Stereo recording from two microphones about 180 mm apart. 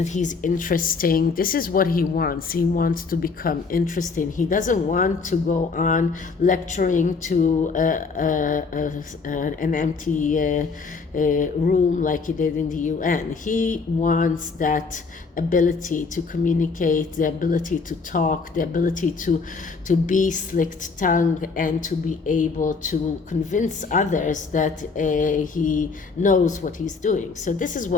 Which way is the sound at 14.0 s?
45° left (ahead or behind).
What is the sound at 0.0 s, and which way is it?
A woman's voice, 40° left (ahead or behind).